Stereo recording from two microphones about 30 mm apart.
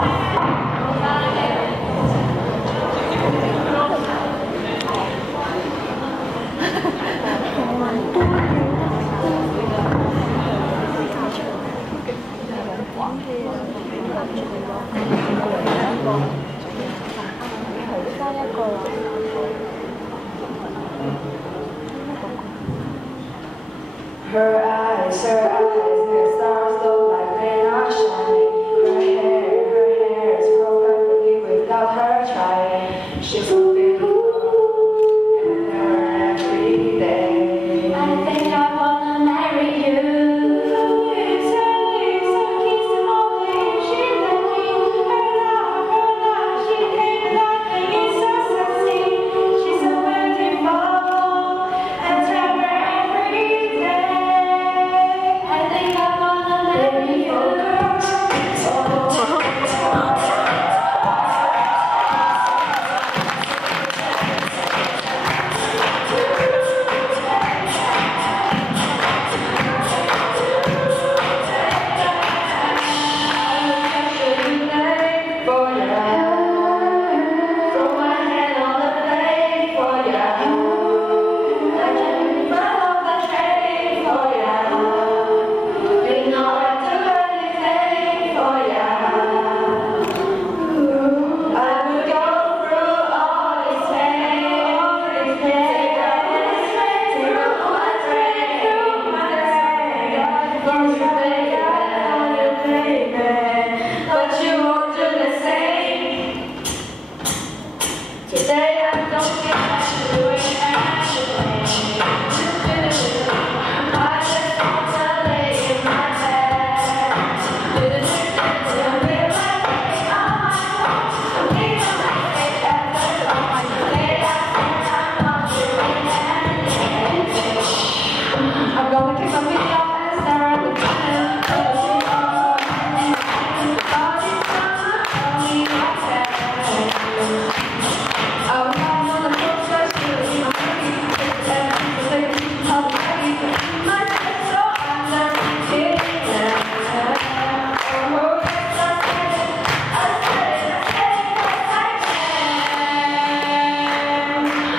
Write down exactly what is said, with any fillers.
Her eyes, her eyes, their stars look like they are shining. Her hair, her hair is grown perfectly without her trying. She's something new in her every day. I think I wanna marry you. Her lips, her lips, her kiss and all the she let me. Her love, her love, she came like it's so sexy. She's so beautiful and tell her every day. Today I don't get to do it actually. I just want to lay in my bed. Didn't you get to feel like it's on my own? So leave on my face after all. Today I think I'm not doing anything. I'm going to come with you and stare at the fire.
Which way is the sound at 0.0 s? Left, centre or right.
Centre.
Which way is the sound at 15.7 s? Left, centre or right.
Centre.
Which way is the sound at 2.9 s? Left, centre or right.
Centre.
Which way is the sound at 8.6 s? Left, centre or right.
Centre.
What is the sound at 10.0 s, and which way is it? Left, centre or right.
Vehicle, centre.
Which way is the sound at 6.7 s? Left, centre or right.
Right.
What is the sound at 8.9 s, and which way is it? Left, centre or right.
Music, centre.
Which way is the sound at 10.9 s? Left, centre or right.
Centre.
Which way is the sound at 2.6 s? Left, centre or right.
Centre.